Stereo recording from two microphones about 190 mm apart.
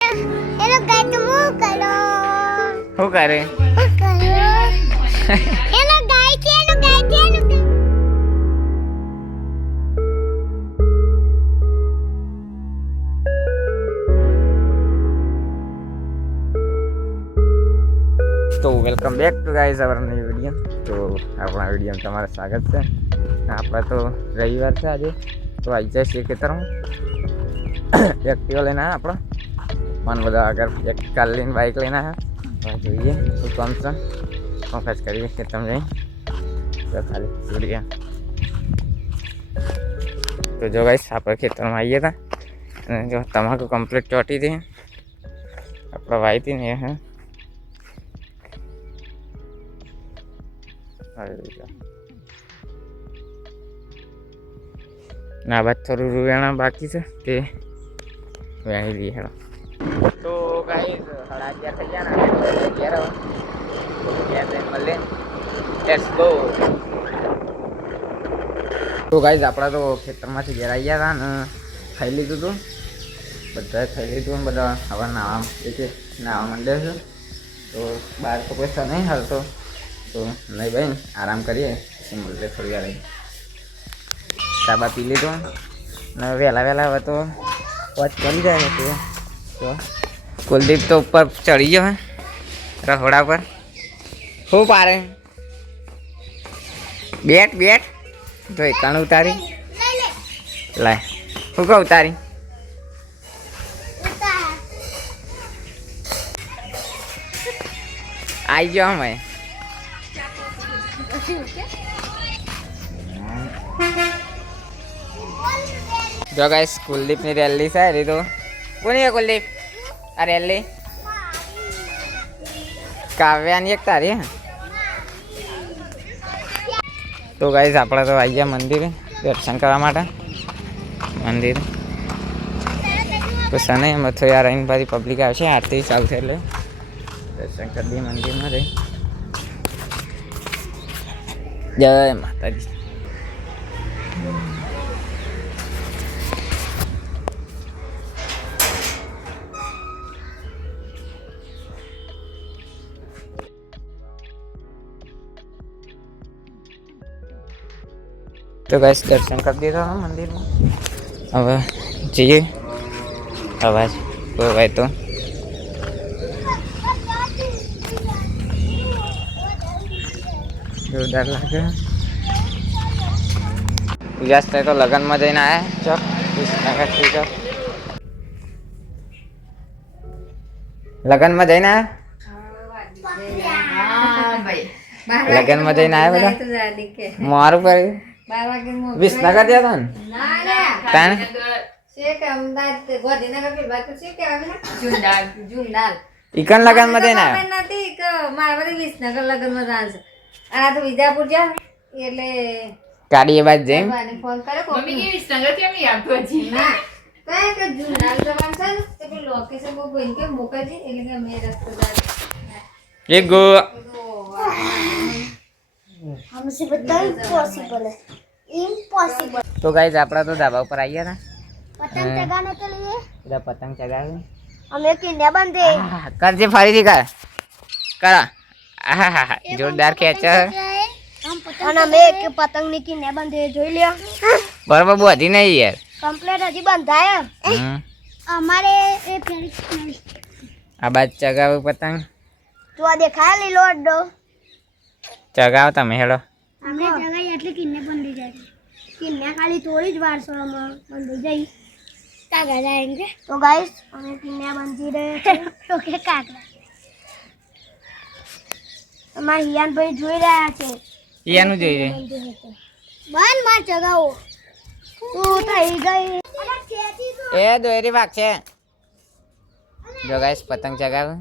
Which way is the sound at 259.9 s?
Centre (ahead or behind).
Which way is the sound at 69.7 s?
Centre (ahead or behind).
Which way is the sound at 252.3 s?
45° left (ahead or behind).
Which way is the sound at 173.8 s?
Centre (ahead or behind).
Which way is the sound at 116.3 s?
Centre (ahead or behind).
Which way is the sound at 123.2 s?
10° left (ahead or behind).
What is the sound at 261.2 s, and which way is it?
Speech, 45° right (ahead or behind).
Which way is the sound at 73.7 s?
Centre (ahead or behind).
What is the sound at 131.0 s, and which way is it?
Horse, 5° right (ahead or behind).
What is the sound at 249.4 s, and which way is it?
Speech, 55° right (ahead or behind).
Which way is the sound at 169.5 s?
60° left (ahead or behind).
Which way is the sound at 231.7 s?
20° right (ahead or behind).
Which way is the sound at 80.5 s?
10° right (ahead or behind).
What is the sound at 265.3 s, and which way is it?
A child's voice, 5° left (ahead or behind).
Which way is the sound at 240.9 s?
Centre (ahead or behind).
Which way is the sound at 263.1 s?
40° right (ahead or behind).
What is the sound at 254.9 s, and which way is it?
Speech, 5° right (ahead or behind).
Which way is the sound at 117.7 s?
10° right (ahead or behind).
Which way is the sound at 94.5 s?
35° left (ahead or behind).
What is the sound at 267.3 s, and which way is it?
Speech, 30° left (ahead or behind).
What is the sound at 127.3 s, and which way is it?
Speech, 15° right (ahead or behind).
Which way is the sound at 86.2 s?
10° left (ahead or behind).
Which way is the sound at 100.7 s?
10° right (ahead or behind).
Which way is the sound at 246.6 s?
40° right (ahead or behind).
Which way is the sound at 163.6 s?
5° left (ahead or behind).